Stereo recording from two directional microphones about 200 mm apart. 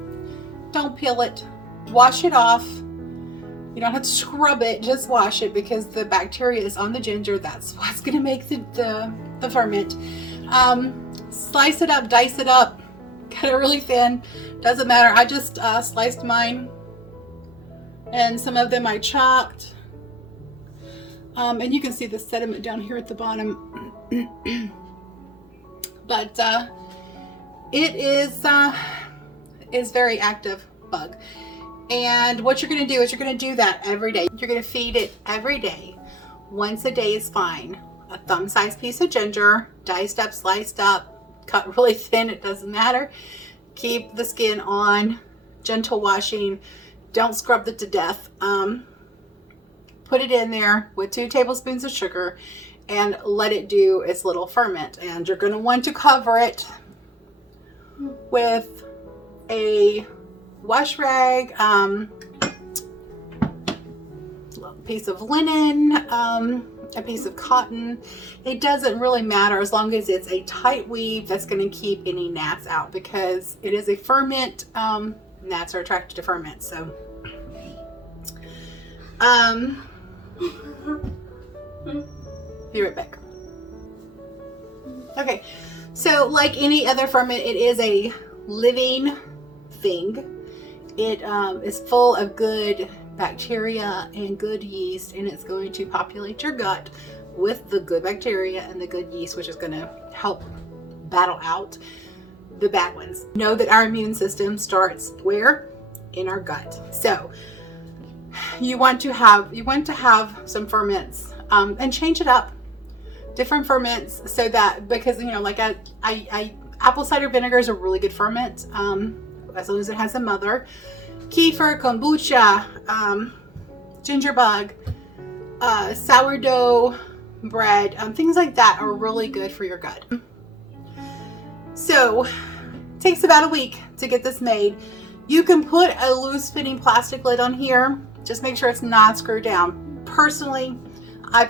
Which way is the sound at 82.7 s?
15° left (ahead or behind).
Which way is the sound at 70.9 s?
15° left (ahead or behind).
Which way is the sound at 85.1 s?
20° left (ahead or behind).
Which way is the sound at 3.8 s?
20° left (ahead or behind).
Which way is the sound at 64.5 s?
15° left (ahead or behind).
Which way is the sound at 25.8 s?
30° left (ahead or behind).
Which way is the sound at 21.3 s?
30° left (ahead or behind).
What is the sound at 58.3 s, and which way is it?
Speech, 10° left (ahead or behind).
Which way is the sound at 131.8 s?
15° left (ahead or behind).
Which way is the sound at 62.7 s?
15° left (ahead or behind).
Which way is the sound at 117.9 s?
15° left (ahead or behind).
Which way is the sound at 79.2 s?
15° left (ahead or behind).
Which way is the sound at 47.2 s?
15° left (ahead or behind).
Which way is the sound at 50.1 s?
15° left (ahead or behind).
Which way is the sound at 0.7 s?
20° left (ahead or behind).